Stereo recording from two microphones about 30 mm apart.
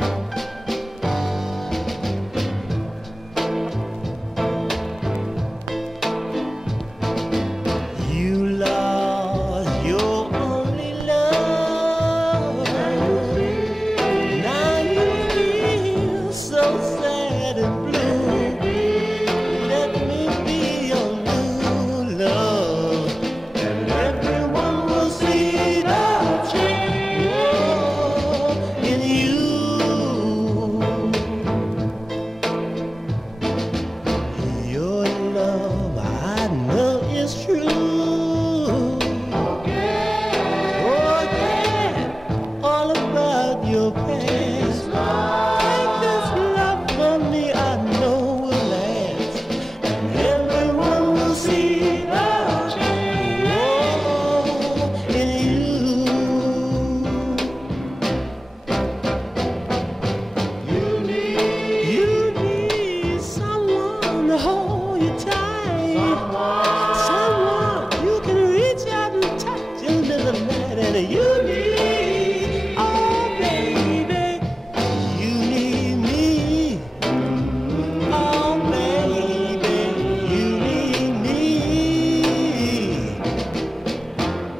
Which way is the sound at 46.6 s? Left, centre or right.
Centre.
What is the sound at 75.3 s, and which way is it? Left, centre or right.
Music, centre.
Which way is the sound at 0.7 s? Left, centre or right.
Centre.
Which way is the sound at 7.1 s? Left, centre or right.
Centre.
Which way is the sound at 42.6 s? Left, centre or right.
Centre.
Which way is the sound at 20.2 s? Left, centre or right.
Centre.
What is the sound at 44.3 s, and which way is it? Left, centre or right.
Music, centre.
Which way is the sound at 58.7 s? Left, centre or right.
Centre.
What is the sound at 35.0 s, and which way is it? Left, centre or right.
Music, centre.